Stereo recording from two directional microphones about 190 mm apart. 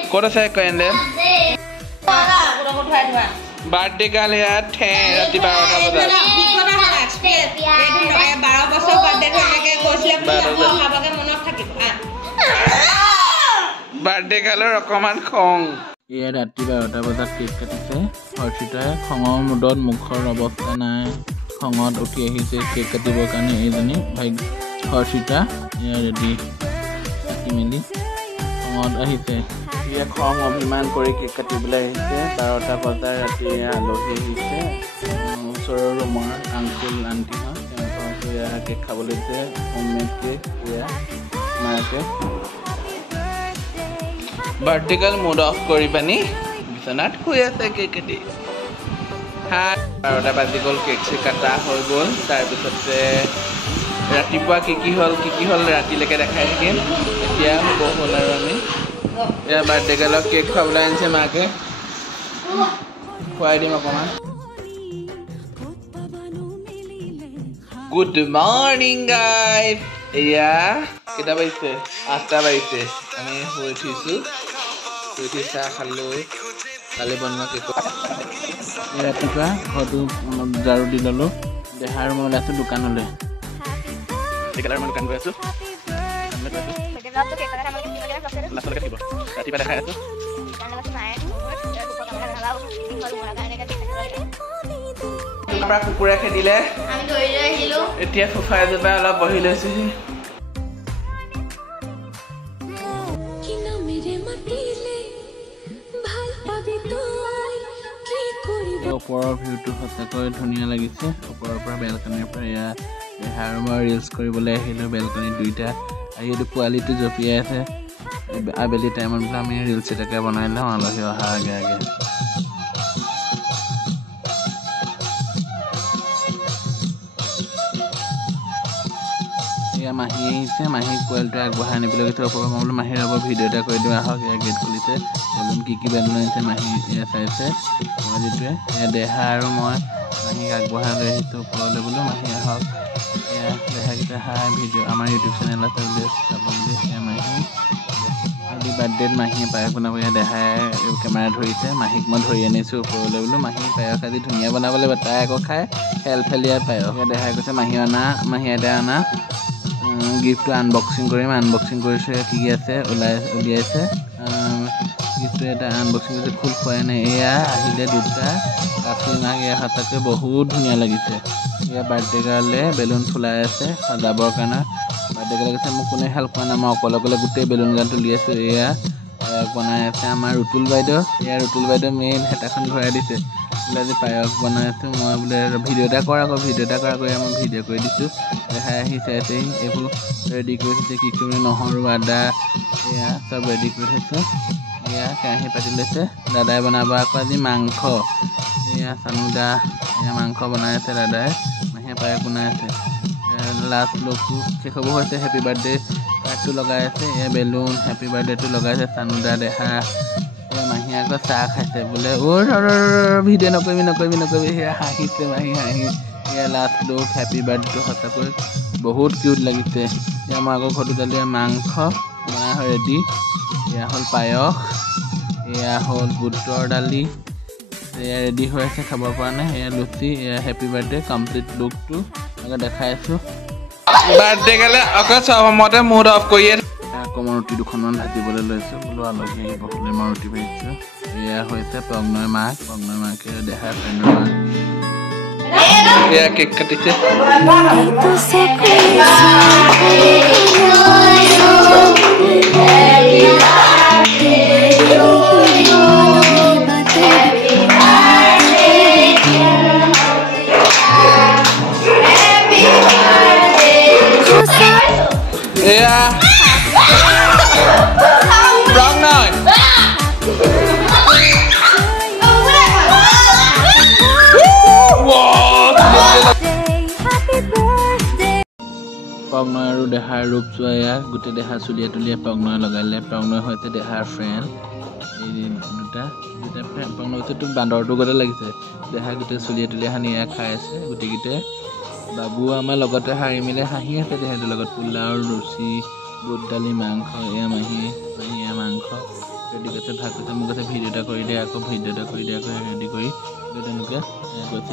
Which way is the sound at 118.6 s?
15° left (ahead or behind).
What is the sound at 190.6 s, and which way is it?
Speech, 60° left (ahead or behind).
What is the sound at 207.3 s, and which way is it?
Speech, 10° left (ahead or behind).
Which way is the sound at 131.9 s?
60° left (ahead or behind).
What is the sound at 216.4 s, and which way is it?
Speech, 15° left (ahead or behind).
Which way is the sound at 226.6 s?
15° left (ahead or behind).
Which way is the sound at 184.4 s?
10° left (ahead or behind).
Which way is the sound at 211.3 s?
10° left (ahead or behind).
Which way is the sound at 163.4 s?
55° left (ahead or behind).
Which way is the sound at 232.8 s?
25° left (ahead or behind).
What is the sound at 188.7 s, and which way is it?
Speech, 10° left (ahead or behind).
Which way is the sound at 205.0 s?
55° left (ahead or behind).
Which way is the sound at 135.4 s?
60° left (ahead or behind).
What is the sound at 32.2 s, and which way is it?
Speech, centre (ahead or behind).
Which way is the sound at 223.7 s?
20° left (ahead or behind).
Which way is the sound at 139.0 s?
10° left (ahead or behind).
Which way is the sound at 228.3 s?
Centre (ahead or behind).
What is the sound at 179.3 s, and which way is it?
Speech, 10° left (ahead or behind).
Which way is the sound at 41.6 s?
15° left (ahead or behind).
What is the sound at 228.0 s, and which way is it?
Speech, 20° left (ahead or behind).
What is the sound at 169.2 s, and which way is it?
Speech, 15° left (ahead or behind).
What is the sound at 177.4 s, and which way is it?
Speech, 60° left (ahead or behind).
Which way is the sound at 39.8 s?
Centre (ahead or behind).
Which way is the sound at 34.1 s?
Centre (ahead or behind).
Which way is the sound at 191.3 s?
10° left (ahead or behind).